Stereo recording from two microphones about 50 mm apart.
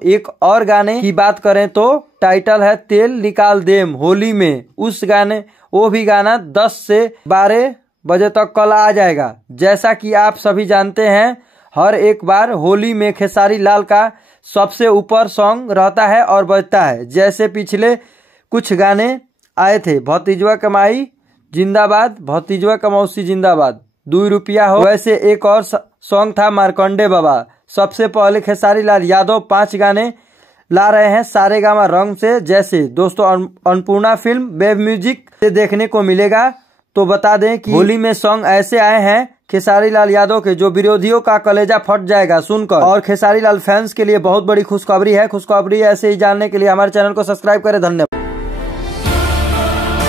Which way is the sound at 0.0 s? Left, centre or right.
Right.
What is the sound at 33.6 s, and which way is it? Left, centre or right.
Speech, right.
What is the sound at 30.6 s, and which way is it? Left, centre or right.
Speech, right.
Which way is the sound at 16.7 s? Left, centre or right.
Right.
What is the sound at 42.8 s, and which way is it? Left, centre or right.
Speech, right.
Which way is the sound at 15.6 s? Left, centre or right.
Right.